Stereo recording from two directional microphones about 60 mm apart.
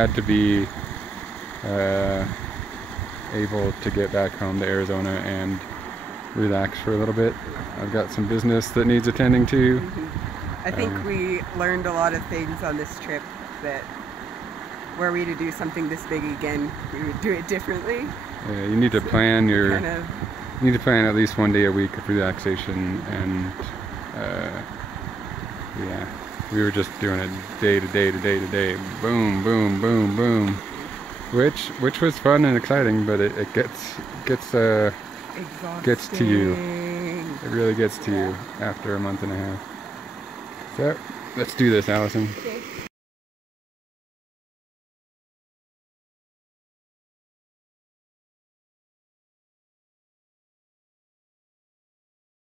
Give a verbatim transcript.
Had to be uh, able to get back home to Arizona and relax for a little bit. I've got some business that needs attending to. Mm-hmm. I think um, we learned a lot of things on this trip that were we to do something this big again, we would do it differently. Yeah, you need to so plan your kind of, you need to plan at least one day a week of relaxation, and uh, yeah, we were just doing it day to day to day to day, boom, boom, boom, boom, which which was fun and exciting, but it, it gets gets uh Exhausting. gets to you. It really gets to yeah. you after a month and a half. So let's do this, Allison. Okay.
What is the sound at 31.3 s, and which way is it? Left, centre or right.
Speech, centre.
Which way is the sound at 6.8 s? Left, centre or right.
Left.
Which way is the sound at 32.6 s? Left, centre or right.
Centre.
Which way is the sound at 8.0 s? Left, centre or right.
Left.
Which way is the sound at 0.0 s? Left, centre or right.
Centre.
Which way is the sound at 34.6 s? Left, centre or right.
Left.